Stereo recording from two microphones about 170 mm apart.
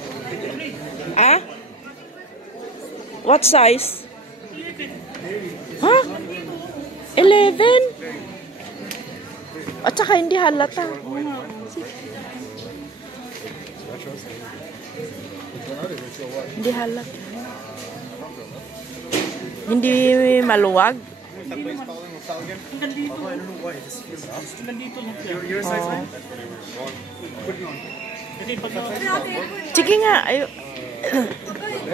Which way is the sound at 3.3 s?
35° left (ahead or behind).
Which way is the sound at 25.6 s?
5° left (ahead or behind).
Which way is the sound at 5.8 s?
30° left (ahead or behind).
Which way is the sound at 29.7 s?
10° left (ahead or behind).